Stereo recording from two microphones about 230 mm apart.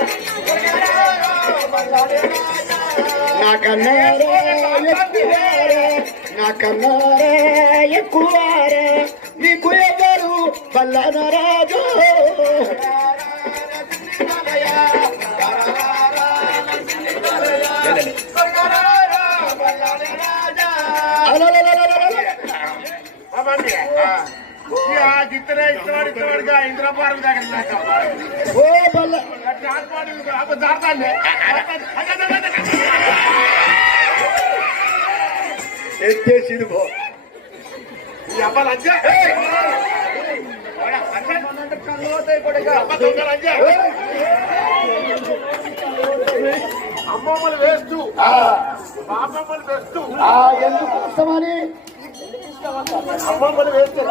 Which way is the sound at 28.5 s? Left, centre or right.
Left.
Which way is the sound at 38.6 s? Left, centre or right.
Left.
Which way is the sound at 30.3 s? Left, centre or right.
Left.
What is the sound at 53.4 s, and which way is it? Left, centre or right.
Speech, centre.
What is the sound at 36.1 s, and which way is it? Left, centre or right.
A man's voice, left.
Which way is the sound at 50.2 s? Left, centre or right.
Centre.